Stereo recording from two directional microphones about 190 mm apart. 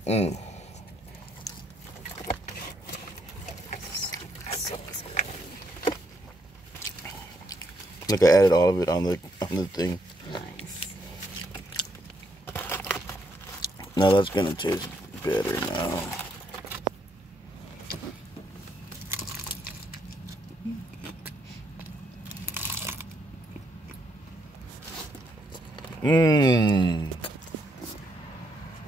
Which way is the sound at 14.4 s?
20° left (ahead or behind).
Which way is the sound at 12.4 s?
10° left (ahead or behind).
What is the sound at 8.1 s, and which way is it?
Speech, 20° left (ahead or behind).